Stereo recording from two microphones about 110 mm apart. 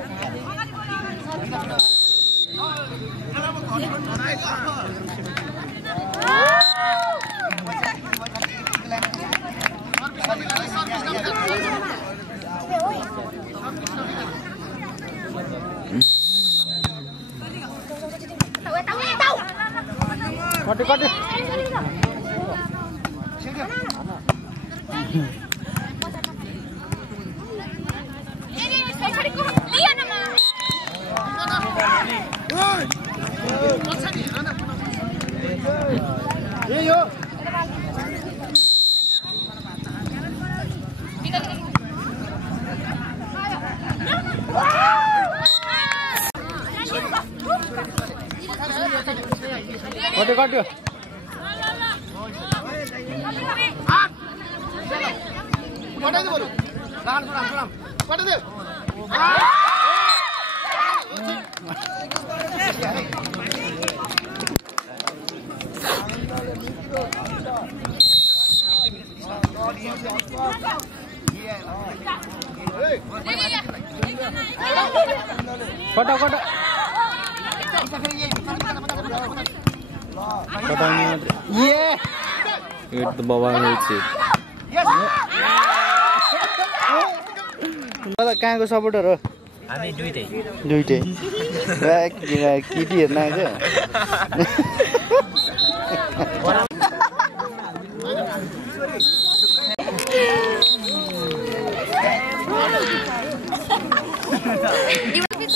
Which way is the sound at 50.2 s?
55° right (ahead or behind).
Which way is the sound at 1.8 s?
25° left (ahead or behind).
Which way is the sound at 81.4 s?
55° right (ahead or behind).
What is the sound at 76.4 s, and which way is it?
Chatter, 20° right (ahead or behind).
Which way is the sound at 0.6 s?
15° left (ahead or behind).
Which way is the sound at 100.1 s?
5° left (ahead or behind).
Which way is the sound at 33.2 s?
15° left (ahead or behind).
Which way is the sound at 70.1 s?
25° left (ahead or behind).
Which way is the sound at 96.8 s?
30° left (ahead or behind).